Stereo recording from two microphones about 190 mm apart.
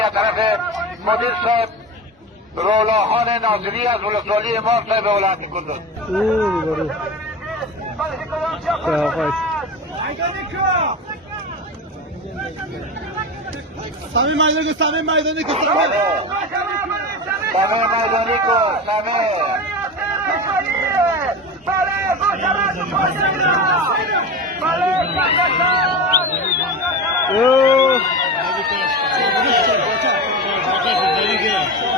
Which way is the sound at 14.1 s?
85° right.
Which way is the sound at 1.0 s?
30° right (ahead or behind).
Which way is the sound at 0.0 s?
25° right (ahead or behind).